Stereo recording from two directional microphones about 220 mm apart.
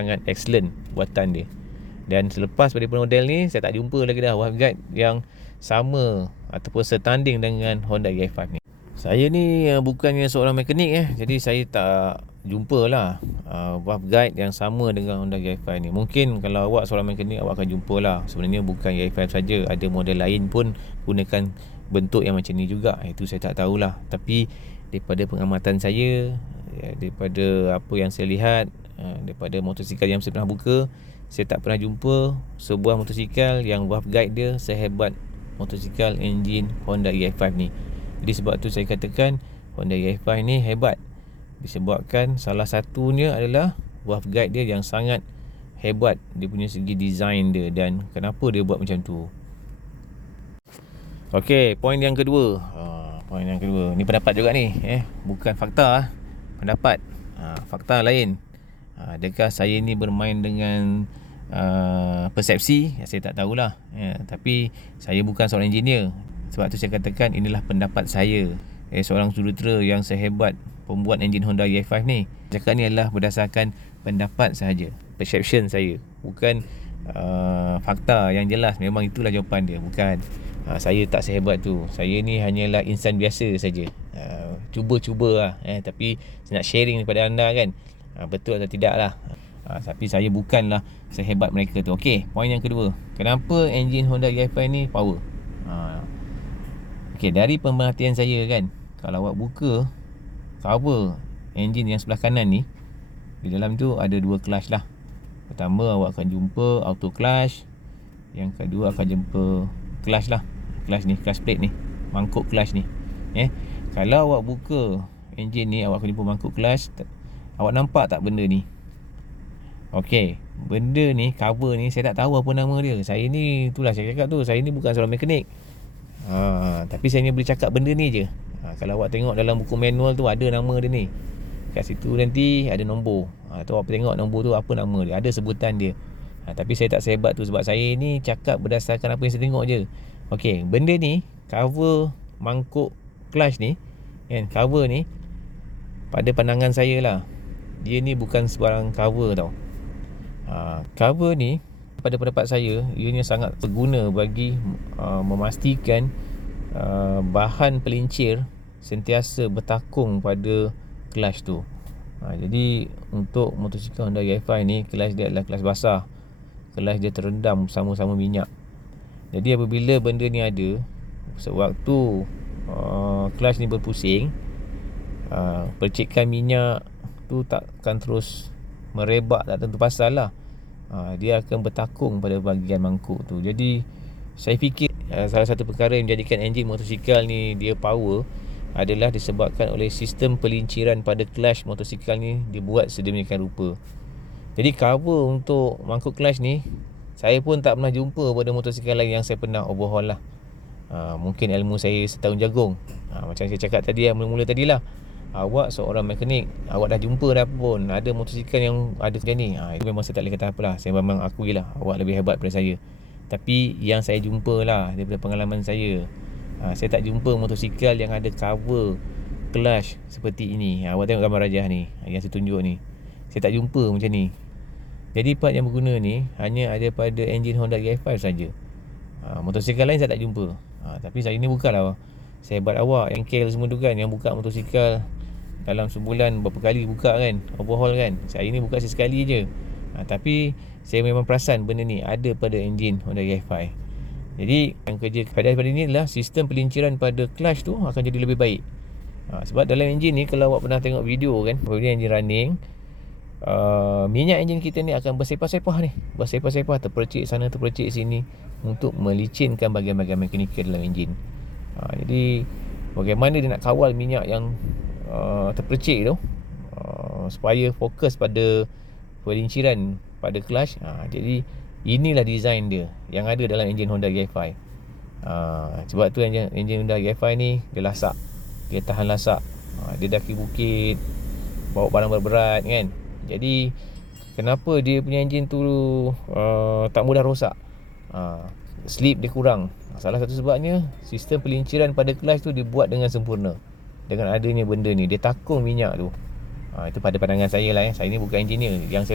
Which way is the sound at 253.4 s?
25° left (ahead or behind).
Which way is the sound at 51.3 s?
40° left (ahead or behind).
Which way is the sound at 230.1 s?
25° left (ahead or behind).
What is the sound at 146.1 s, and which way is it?
Speech, 30° left (ahead or behind).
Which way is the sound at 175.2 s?
20° left (ahead or behind).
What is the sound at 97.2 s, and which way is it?
Speech, 20° left (ahead or behind).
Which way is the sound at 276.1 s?
20° left (ahead or behind).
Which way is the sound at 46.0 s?
30° left (ahead or behind).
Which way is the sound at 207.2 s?
20° left (ahead or behind).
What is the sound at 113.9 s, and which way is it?
Speech, 30° left (ahead or behind).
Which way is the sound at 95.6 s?
20° left (ahead or behind).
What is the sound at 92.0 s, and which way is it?
Speech, 25° left (ahead or behind).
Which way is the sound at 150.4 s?
25° left (ahead or behind).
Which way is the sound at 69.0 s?
40° left (ahead or behind).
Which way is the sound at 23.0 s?
30° left (ahead or behind).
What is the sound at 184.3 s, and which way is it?
Speech, 20° left (ahead or behind).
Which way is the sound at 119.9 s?
30° left (ahead or behind).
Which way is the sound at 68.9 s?
40° left (ahead or behind).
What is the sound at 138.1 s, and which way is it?
Speech, 25° left (ahead or behind).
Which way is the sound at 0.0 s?
35° left (ahead or behind).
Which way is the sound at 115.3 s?
30° left (ahead or behind).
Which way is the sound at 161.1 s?
20° left (ahead or behind).